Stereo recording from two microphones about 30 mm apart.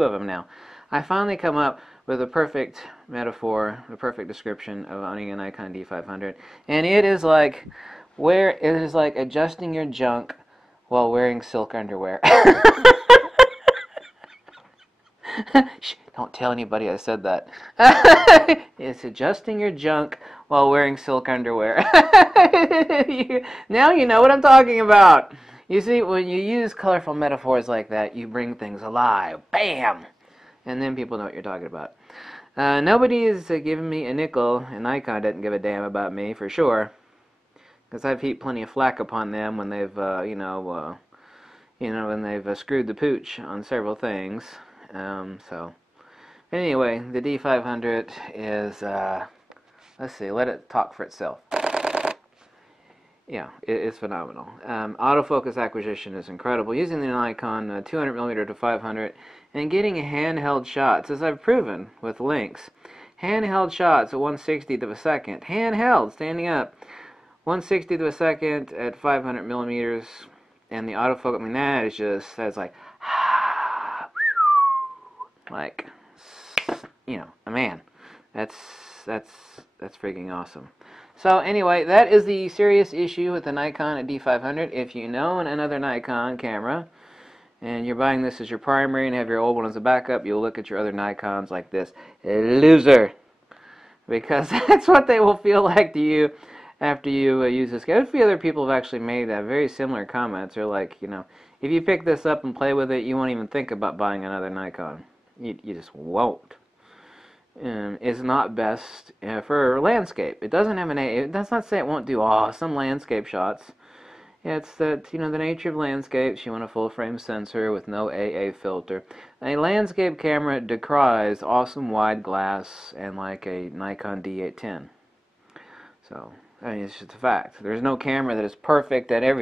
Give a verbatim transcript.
of them now. I finally come up with a perfect metaphor, a perfect description of owning a Nikon D five hundred, and it is like where it is like adjusting your junk while wearing silk underwear. Shh, don't tell anybody I said that. It's adjusting your junk while wearing silk underwear. you, now you know what I'm talking about. You see, when you use colorful metaphors like that, you bring things alive. Bam! And then people know what you're talking about. Uh, nobody is uh, giving me a nickel, and Nikon doesn't give a damn about me, for sure. Because I've heaped plenty of flack upon them when they've, uh, you know, uh, you know, when they've uh, screwed the pooch on several things. Um, so, anyway, the D five hundred is, uh, let's see, let it talk for itself. Yeah, it, it's phenomenal. Um, autofocus acquisition is incredible. Using the Nikon uh, two hundred millimeter to five hundred and getting handheld shots, as I've proven with Lynx. Handheld shots at one sixtieth of a second. Handheld, standing up. one sixtieth of a second at five hundred millimeters. And the autofocus, I mean, that is just, that's like, like, you know, a man. That's, that's, that's freaking awesome. So anyway, that is the serious issue with the Nikon D five hundred. If you own another Nikon camera and you're buying this as your primary and have your old one as a backup, you'll look at your other Nikons like this. Loser. Because that's what they will feel like to you after you uh, use this. A few other people have actually made uh, very similar comments. They're like, you know, if you pick this up and play with it, you won't even think about buying another Nikon. You, you just won't. Um, it's not best uh, for landscape. It doesn't have an A. It does not say it won't do awesome landscape shots. It's that, you know, the nature of landscapes. You want a full frame sensor with no A A filter. A landscape camera decries awesome wide glass and like a Nikon D eight ten. So, I mean, it's just a fact. There's no camera that is perfect at every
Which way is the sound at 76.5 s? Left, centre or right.
Centre.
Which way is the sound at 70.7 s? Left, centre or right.
Centre.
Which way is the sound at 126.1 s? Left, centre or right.
Centre.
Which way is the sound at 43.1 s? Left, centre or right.
Centre.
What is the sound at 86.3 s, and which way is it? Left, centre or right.
Speech, centre.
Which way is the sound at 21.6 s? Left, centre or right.
Centre.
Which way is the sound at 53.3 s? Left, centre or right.
Centre.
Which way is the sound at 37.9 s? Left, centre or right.
Centre.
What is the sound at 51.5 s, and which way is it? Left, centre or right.
Machine gun, right.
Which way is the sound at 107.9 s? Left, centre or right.
Centre.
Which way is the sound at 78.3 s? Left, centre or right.
Centre.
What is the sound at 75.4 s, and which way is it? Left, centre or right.
Speech, centre.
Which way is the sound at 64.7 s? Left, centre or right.
Centre.